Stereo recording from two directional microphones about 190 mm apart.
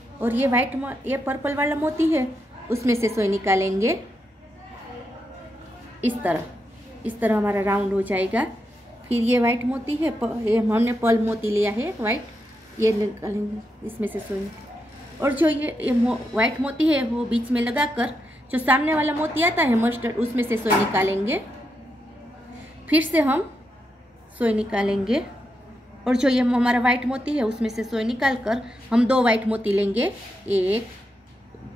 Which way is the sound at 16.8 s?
5° right (ahead or behind).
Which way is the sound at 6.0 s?
10° right (ahead or behind).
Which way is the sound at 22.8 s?
10° right (ahead or behind).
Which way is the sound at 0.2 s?
10° right (ahead or behind).